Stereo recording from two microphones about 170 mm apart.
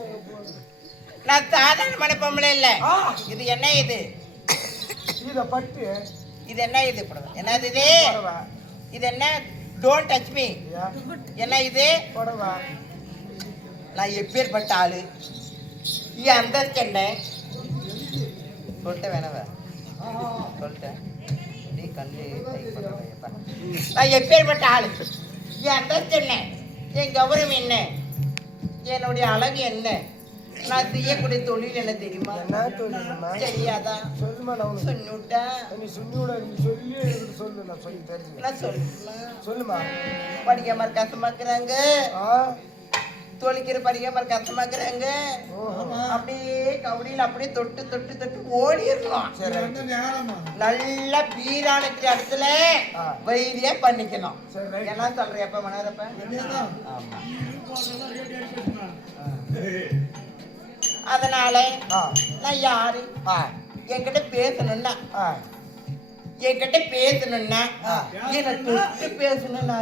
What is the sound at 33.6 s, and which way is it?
A woman's voice, 5° right (ahead or behind).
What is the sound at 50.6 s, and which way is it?
A man's voice, 10° right (ahead or behind).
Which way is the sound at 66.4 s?
10° right (ahead or behind).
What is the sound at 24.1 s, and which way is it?
A woman's voice, 5° right (ahead or behind).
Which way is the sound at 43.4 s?
10° right (ahead or behind).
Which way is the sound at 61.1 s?
10° right (ahead or behind).